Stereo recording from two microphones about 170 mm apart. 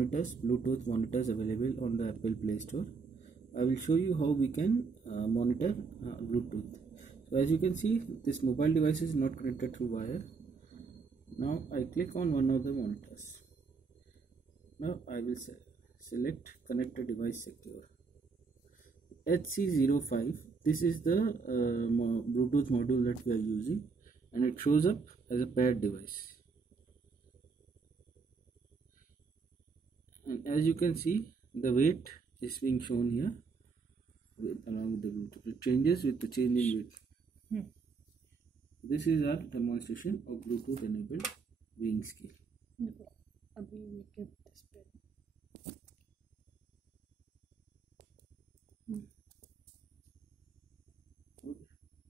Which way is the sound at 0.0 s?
50° left (ahead or behind).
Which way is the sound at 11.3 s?
50° left (ahead or behind).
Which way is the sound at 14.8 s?
50° left (ahead or behind).